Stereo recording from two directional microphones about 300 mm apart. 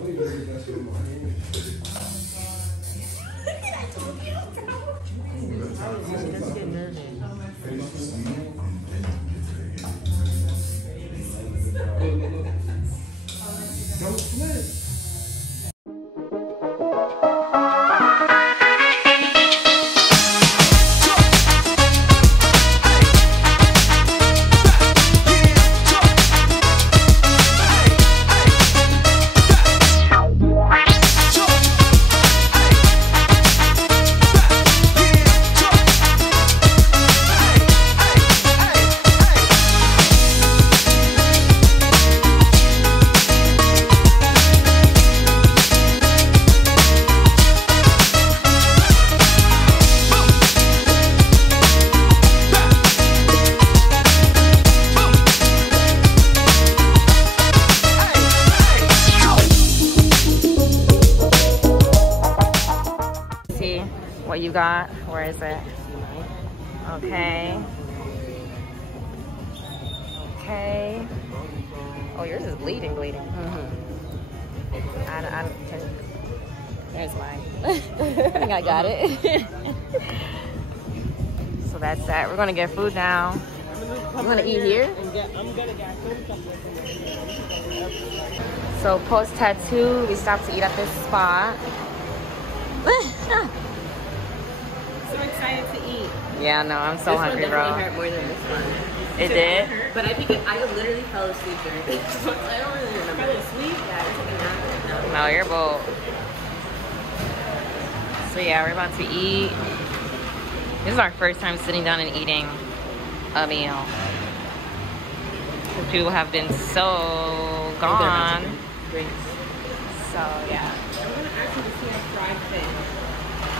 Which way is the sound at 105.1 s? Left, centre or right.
Centre.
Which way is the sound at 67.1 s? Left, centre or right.
Centre.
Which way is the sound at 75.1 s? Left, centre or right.
Centre.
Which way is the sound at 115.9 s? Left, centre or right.
Centre.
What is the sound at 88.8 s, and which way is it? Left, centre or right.
Speech, centre.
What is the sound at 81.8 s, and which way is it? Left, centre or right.
Speech, centre.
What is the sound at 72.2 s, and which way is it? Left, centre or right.
Speech, centre.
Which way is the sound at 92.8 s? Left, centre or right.
Centre.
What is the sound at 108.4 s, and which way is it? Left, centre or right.
Speech, centre.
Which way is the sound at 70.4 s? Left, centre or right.
Centre.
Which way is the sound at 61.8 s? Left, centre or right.
Centre.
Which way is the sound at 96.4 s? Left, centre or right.
Centre.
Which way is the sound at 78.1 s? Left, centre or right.
Right.